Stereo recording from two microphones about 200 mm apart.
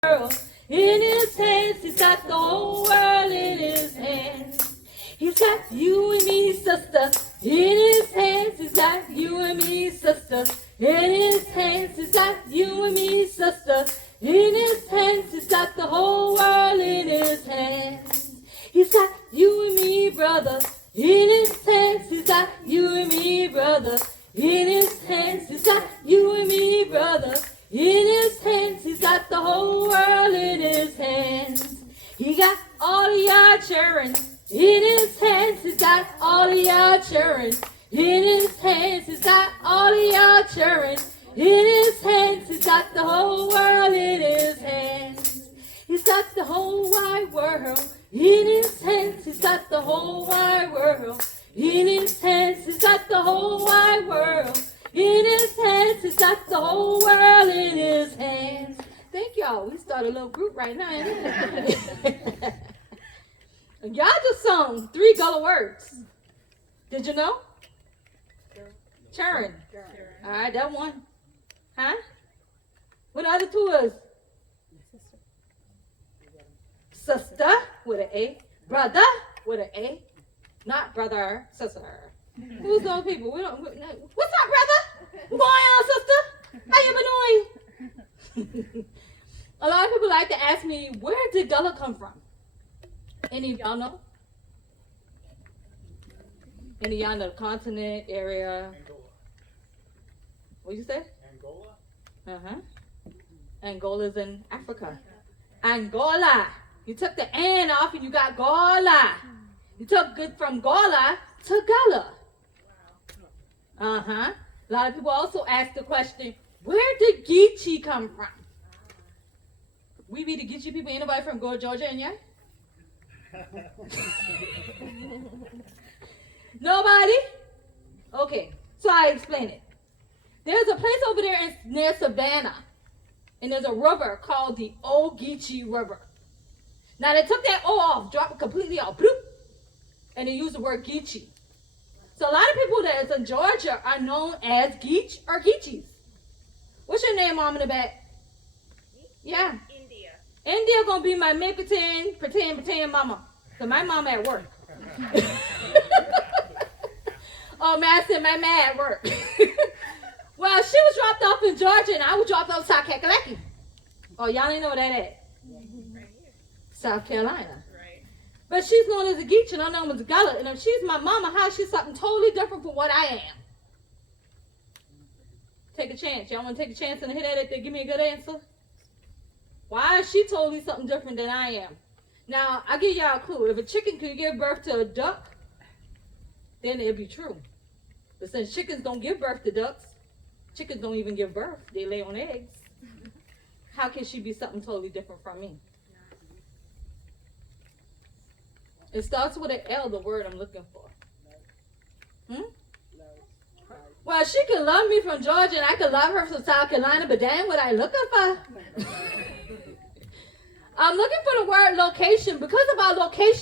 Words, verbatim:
world. In his hands, he's got the whole world in his hands. He's got you and me, sister. In his hands, he's got you and me, sister. In his hands, he's got you and me, sister. In his hands, he's got the whole world in his hands. He's got you and me, brother. In his hands, he's got you and me, brother. In his hands, he's got you and me, brother. In his hands, he's got the whole world in his hands. He got all of your children. In his hands, he's got all of your children. In his hands, he's got all of your children. In his hands, he's got the whole world in his hands. He's got the whole wide world. In his hands, he's got the whole wide world. In his hands, he's got the whole wide world. In his hands, he's got the whole world in his hands. Thank y'all. We start a little group right now. Y'all just sung three Gullah words. Did you know? Churn. All right, that one. Huh? What the other two is? Sister with an A. Brother with an A. Not brother, sister. Who's those people? We don't. We, what's up, brother? What's going on, sister? How you been doing? A lot of people like to ask me, where did Gullah come from? Any of y'all know? Any of y'all know the continent, area? Angola. What'd you say? Angola. Uh-huh. Angola's in Africa. Angola. You took the N off and you got Gola. You took good from Gola to Gullah. Uh-huh. A lot of people also ask the question, where did Geechee come from? We be the Geechee people. Anybody from Gore, Georgia in here? Nobody? Okay, so I explain it. There's a place over there in, near Savannah, and there's a river called the Ogeechee River. Now they took that O off, dropped it completely off, bloop, and they used the word Geechee. So a lot of people that's in Georgia are known as Geech or Geechees. What's your name, Mom, in the back? Yeah. India. India gonna be my make pretend, pretend, pretend mama. So my mom at work. Oh, man, I said my man at work. Well, she was dropped off in Georgia, and I was dropped off South Kakalaki. Oh, y'all ain't know where that at? Right here. South Carolina. Right. But she's known as a Geech, and I'm known as a Gullah. And if she's my mama, how she's something totally different from what I am? Take a chance. Y'all want to take a chance and hit at it to give me a good answer? Why is she totally something different than I am? Now, I'll give y'all a clue. If a chicken could give birth to a duck, then it'd be true. But since chickens don't give birth to ducks, chickens don't even give birth. They lay on eggs. How can she be something totally different from me? It starts with an L, the word I'm looking for. Hmm? Well, she can love me from Georgia and I can love her from South Carolina, but damn what I looking for. I'm looking for the word location. Because of our location,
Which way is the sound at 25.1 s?
25° left (ahead or behind).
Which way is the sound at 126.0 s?
25° left (ahead or behind).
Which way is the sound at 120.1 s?
25° left (ahead or behind).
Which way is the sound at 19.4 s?
25° left (ahead or behind).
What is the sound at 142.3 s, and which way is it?
A woman's voice, 20° left (ahead or behind).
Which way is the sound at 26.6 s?
25° left (ahead or behind).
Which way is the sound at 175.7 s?
25° left (ahead or behind).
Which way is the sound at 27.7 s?
25° left (ahead or behind).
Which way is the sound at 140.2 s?
25° left (ahead or behind).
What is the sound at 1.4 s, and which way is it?
Female singing, 35° left (ahead or behind).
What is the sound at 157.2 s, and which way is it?
A woman's voice, 20° left (ahead or behind).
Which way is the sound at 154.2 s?
50° right (ahead or behind).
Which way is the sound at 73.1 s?
25° left (ahead or behind).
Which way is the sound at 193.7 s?
25° left (ahead or behind).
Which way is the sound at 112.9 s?
55° right (ahead or behind).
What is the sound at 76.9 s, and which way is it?
A woman's voice, 25° left (ahead or behind).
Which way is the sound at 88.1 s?
25° left (ahead or behind).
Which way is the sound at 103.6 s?
25° left (ahead or behind).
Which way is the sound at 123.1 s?
45° left (ahead or behind).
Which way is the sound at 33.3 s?
20° left (ahead or behind).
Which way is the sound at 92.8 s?
40° right (ahead or behind).